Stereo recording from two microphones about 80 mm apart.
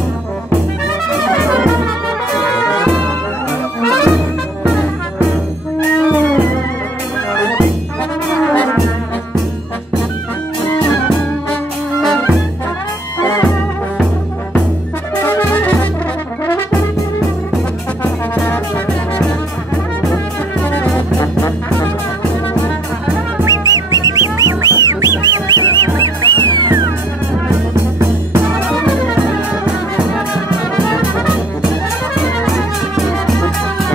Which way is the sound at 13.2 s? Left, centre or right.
Left.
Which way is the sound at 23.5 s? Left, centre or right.
Right.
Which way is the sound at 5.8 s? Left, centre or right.
Left.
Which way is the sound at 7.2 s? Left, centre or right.
Left.